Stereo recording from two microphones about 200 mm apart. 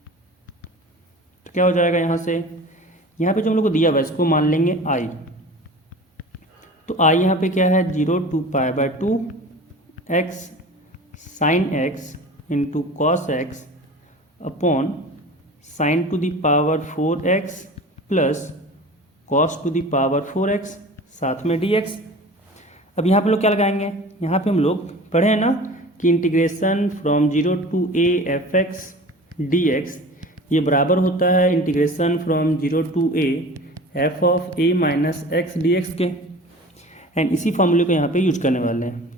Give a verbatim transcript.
तो क्या हो जाएगा यहाँ से, यहाँ पे जो हम लोग को दिया हुआ है इसको मान लेंगे आई। तो आई यहाँ पे क्या है, zero to pi by two x sine x into cos x upon sine to the power four x plus cos two the power four x साथ में डी एक्स। अब यहाँ पे लोग क्या लगाएंगे, यहाँ पे हम लोग पढ़े हैं ना कि integration from zero to A F x D x ये बराबर होता है integration from zero to A F of A minus x D x के। एंड इसी फॉर्मूले को यहाँ पे यूज करने वाले हैं।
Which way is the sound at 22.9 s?
35° left (ahead or behind).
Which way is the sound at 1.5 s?
40° left (ahead or behind).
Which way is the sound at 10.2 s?
40° left (ahead or behind).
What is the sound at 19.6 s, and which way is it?
Speech, 40° left (ahead or behind).